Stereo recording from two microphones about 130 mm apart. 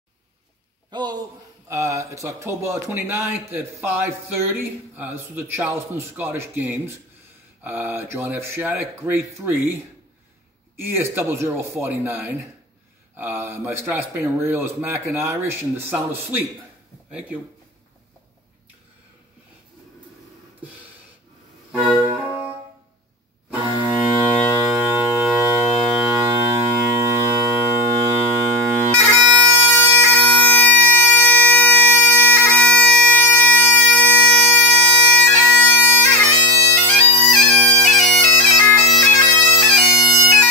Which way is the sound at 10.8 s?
20° right (ahead or behind).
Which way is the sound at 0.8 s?
35° right (ahead or behind).